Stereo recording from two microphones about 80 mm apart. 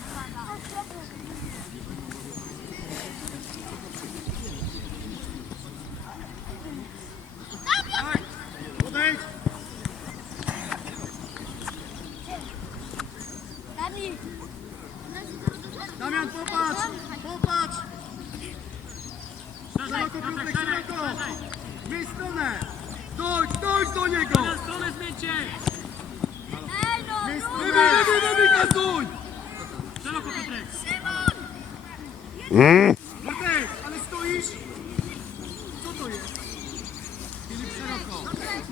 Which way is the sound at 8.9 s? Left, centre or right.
Centre.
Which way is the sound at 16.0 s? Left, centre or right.
Centre.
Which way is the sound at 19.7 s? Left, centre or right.
Centre.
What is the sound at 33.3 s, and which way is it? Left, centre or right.
Wild animals, centre.